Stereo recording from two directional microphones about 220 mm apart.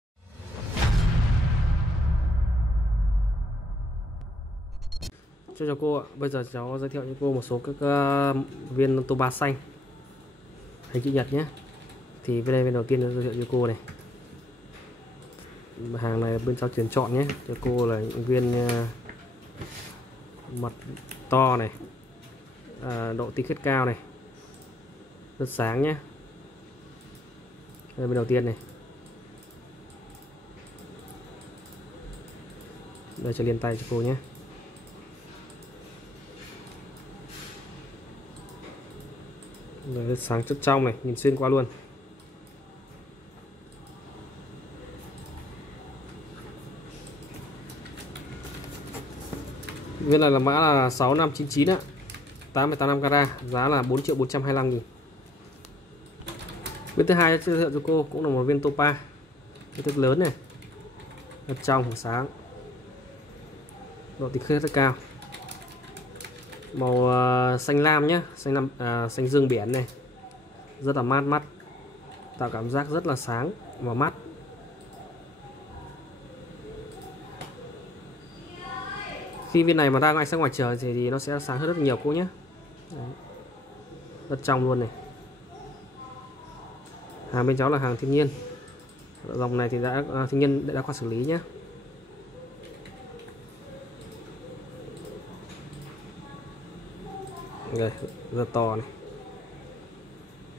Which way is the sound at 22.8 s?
15° left (ahead or behind).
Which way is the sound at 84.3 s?
15° left (ahead or behind).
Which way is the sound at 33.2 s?
10° left (ahead or behind).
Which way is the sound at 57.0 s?
15° left (ahead or behind).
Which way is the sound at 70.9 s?
15° left (ahead or behind).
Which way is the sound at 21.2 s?
10° left (ahead or behind).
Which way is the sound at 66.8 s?
15° left (ahead or behind).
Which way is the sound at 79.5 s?
15° left (ahead or behind).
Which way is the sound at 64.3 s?
15° left (ahead or behind).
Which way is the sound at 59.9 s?
15° left (ahead or behind).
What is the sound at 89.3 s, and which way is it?
Speech, 15° left (ahead or behind).